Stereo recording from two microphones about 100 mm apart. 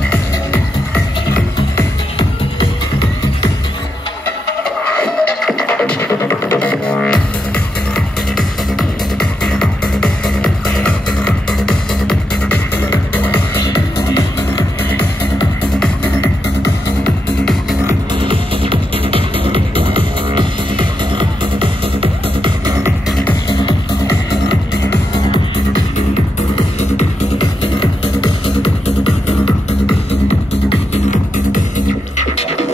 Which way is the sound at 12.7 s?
20° left (ahead or behind).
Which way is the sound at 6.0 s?
25° left (ahead or behind).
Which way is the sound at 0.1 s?
15° left (ahead or behind).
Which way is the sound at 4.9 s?
5° left (ahead or behind).